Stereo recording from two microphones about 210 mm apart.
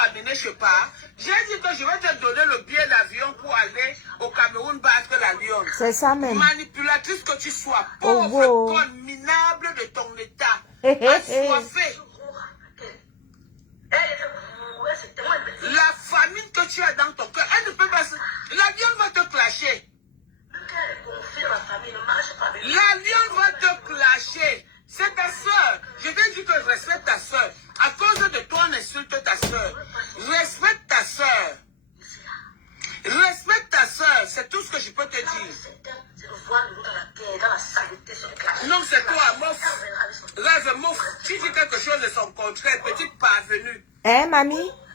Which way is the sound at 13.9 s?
50° left (ahead or behind).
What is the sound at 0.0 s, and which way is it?
Speech, 50° left (ahead or behind).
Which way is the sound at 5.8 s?
15° left (ahead or behind).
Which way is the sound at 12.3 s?
50° left (ahead or behind).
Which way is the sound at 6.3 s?
50° left (ahead or behind).